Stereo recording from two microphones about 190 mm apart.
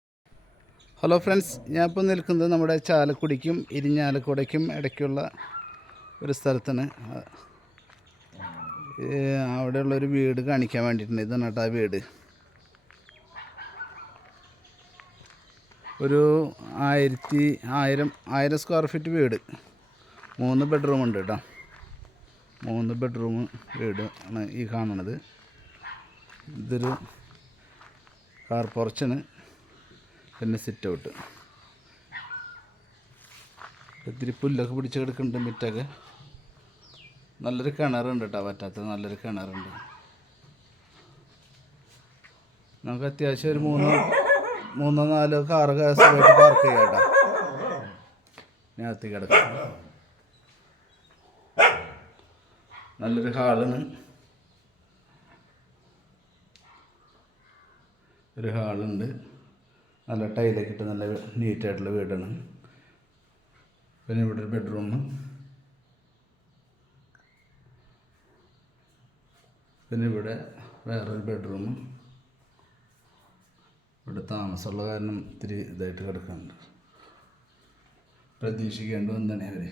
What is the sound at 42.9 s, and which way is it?
Speech, 5° right (ahead or behind).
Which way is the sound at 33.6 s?
5° left (ahead or behind).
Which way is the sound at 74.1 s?
15° right (ahead or behind).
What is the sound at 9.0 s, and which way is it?
Speech, 5° right (ahead or behind).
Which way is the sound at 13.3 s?
55° left (ahead or behind).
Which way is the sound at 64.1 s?
Centre (ahead or behind).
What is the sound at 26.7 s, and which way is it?
Speech, 10° right (ahead or behind).